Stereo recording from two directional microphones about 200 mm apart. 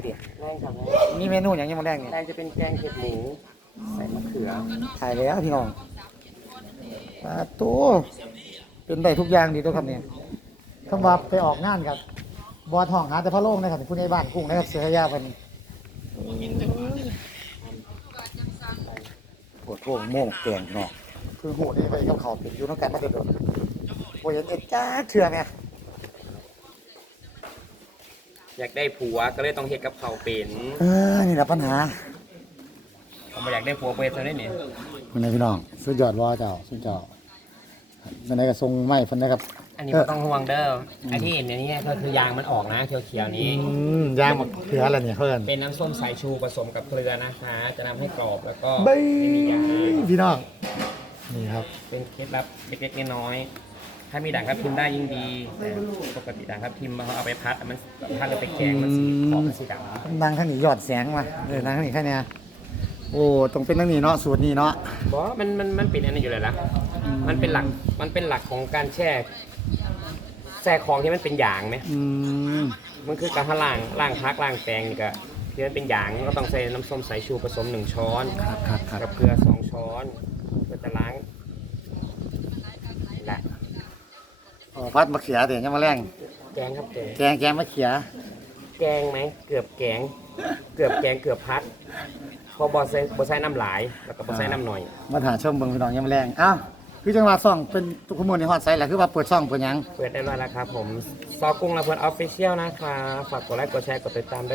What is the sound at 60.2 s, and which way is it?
A woman's voice, 15° left (ahead or behind).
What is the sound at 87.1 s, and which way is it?
Speech, centre (ahead or behind).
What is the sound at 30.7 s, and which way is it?
Speech, 15° left (ahead or behind).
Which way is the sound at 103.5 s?
10° left (ahead or behind).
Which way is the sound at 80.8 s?
10° left (ahead or behind).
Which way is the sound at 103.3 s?
15° right (ahead or behind).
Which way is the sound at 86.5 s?
15° left (ahead or behind).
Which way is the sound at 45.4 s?
20° left (ahead or behind).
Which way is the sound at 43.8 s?
5° left (ahead or behind).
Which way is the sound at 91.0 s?
10° left (ahead or behind).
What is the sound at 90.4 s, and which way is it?
Speech, 5° right (ahead or behind).